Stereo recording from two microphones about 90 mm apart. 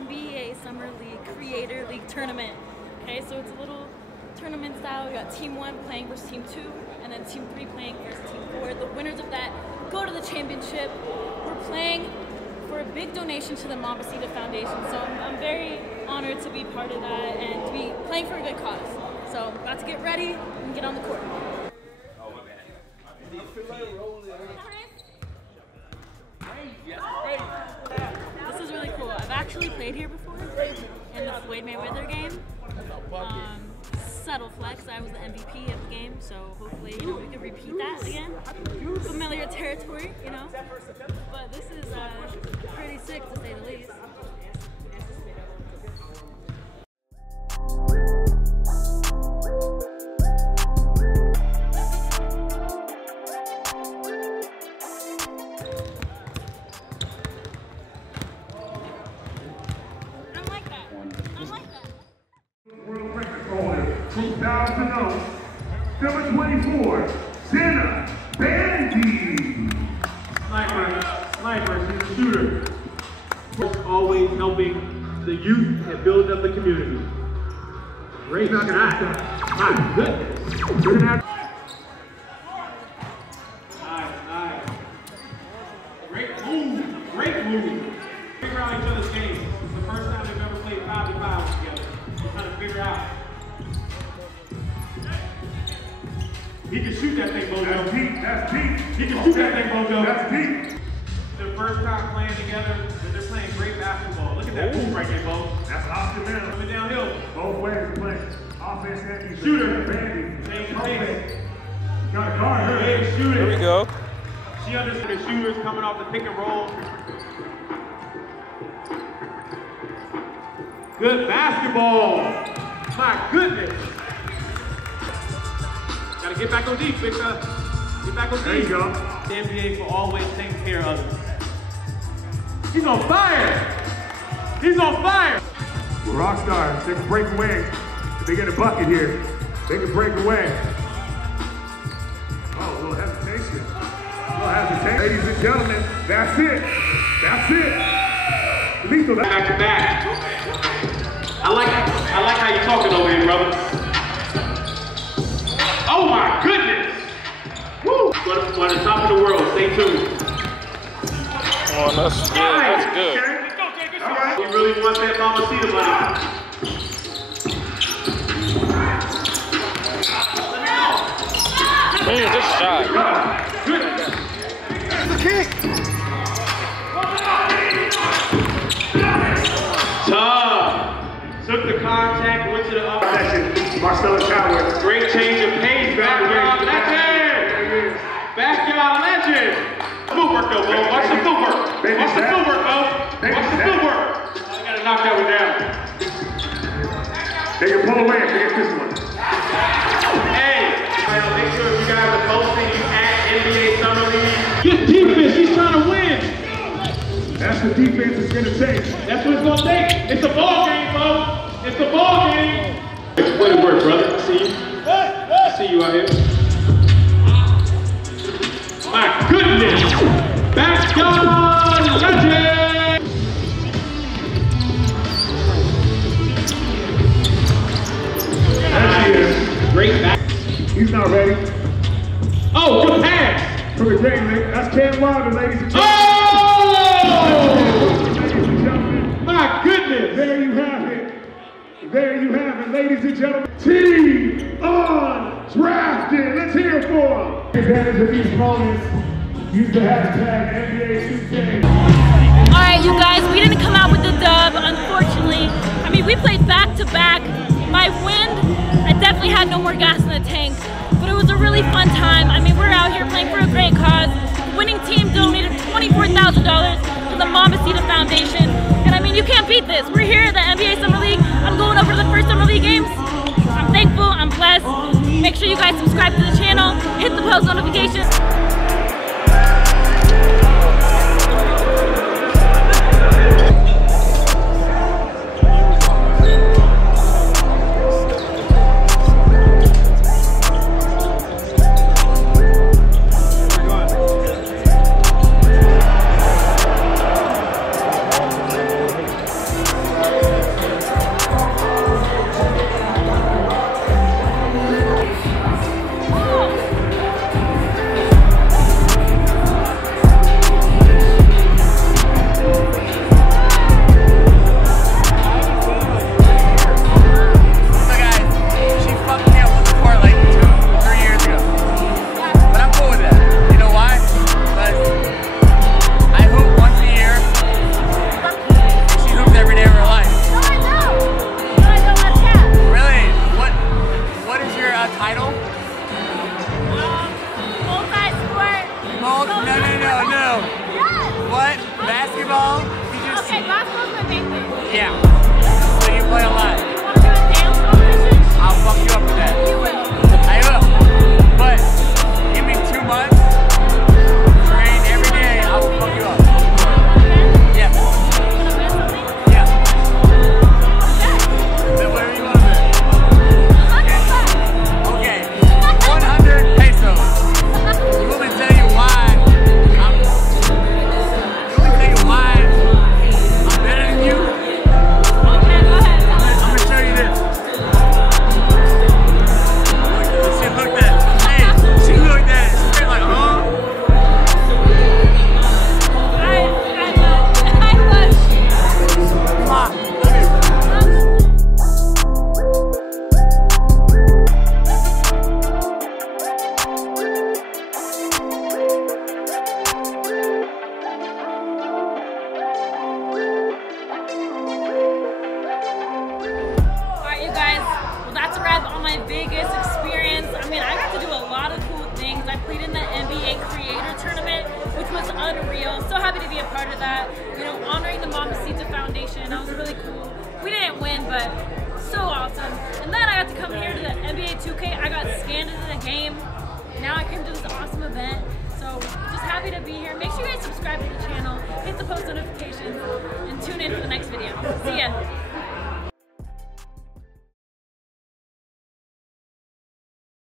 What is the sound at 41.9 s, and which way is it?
Speech, 10° left (ahead or behind).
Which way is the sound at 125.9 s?
15° right (ahead or behind).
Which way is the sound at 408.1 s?
5° left (ahead or behind).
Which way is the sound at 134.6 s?
5° left (ahead or behind).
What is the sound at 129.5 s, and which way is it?
Speech, 20° left (ahead or behind).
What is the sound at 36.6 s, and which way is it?
Speech, centre (ahead or behind).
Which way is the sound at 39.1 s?
10° left (ahead or behind).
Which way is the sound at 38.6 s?
25° left (ahead or behind).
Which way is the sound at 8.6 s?
5° right (ahead or behind).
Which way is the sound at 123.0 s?
30° left (ahead or behind).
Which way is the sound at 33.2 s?
15° left (ahead or behind).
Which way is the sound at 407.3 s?
Centre (ahead or behind).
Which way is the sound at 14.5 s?
Centre (ahead or behind).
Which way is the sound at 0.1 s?
5° left (ahead or behind).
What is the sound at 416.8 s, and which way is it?
Music, 5° left (ahead or behind).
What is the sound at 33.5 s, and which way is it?
Speech, 5° left (ahead or behind).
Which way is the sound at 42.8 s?
Centre (ahead or behind).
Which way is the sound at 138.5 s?
20° left (ahead or behind).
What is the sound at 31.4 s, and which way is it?
Speech, 5° left (ahead or behind).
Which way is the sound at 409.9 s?
Centre (ahead or behind).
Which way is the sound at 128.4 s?
10° right (ahead or behind).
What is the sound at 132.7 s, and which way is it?
A man's voice, 30° left (ahead or behind).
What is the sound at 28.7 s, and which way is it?
Music, 5° left (ahead or behind).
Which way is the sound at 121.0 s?
25° left (ahead or behind).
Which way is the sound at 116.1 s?
10° left (ahead or behind).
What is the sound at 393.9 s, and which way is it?
Music, centre (ahead or behind).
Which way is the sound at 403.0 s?
Centre (ahead or behind).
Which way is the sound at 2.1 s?
10° left (ahead or behind).